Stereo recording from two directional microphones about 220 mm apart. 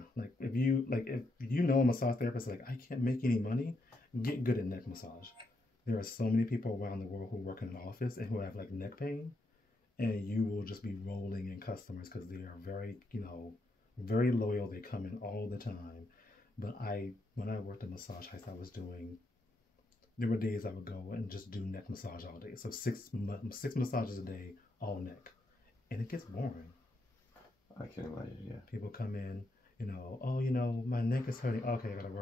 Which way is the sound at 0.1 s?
40° left (ahead or behind).